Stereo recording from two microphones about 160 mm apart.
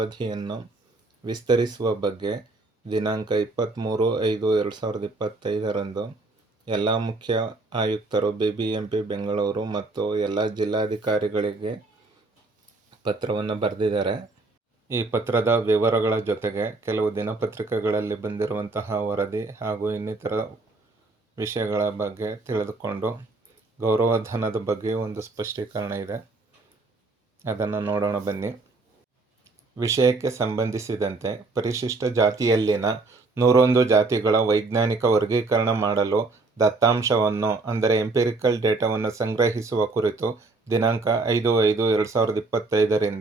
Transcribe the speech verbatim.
ಅವಧಿಯನ್ನು ವಿಸ್ತರಿಸುವ ಬಗ್ಗೆ ದಿನಾಂಕ ಇಪ್ಪತ್ತ್ಮೂರು ಐದು ಎರಡು ಸಾವಿರದ ಇಪ್ಪತ್ತೈದರಂದು ಎಲ್ಲ ಮುಖ್ಯ ಆಯುಕ್ತರು B B M P Bengaluru ಮತ್ತು ಎಲ್ಲ ಜಿಲ್ಲಾಧಿಕಾರಿಗಳಿಗೆ ಪತ್ರವನ್ನು ಬರೆದಿದ್ದಾರೆ. ಈ ಪತ್ರದ ವಿವರಗಳ ಜೊತೆಗೆ ಕೆಲವು ದಿನಪತ್ರಿಕೆಗಳಲ್ಲಿ ಬಂದಿರುವಂತಹ ವರದಿ ಹಾಗೂ ಇನ್ನಿತರ ವಿಷಯಗಳ ಬಗ್ಗೆ ತಿಳಿದುಕೊಂಡು ಗೌರವಧನದ ಬಗ್ಗೆ ಒಂದು ಸ್ಪಷ್ಟೀಕರಣ ಇದೆ, ಅದನ್ನು ನೋಡೋಣ ಬನ್ನಿ. ವಿಷಯಕ್ಕೆ ಸಂಬಂಧಿಸಿದಂತೆ ಪರಿಶಿಷ್ಟ ಜಾತಿಯಲ್ಲಿನ ನೂರೊಂದು ಜಾತಿಗಳ ವೈಜ್ಞಾನಿಕ ವರ್ಗೀಕರಣ ಮಾಡಲು ದತ್ತಾಂಶವನ್ನು ಅಂದರೆ ಎಂಪಿರಿಕಲ್ ಡೇಟಾವನ್ನು ಸಂಗ್ರಹಿಸುವ ಕುರಿತು ದಿನಾಂಕ ಐದು ಐದು ಎರಡು ಸಾವಿರದ ಇಪ್ಪತ್ತೈದರಿಂದ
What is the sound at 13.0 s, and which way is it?
Speech, 30° right (ahead or behind).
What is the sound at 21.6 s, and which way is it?
Speech, 15° right (ahead or behind).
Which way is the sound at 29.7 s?
20° right (ahead or behind).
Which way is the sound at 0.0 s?
25° right (ahead or behind).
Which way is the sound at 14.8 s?
15° right (ahead or behind).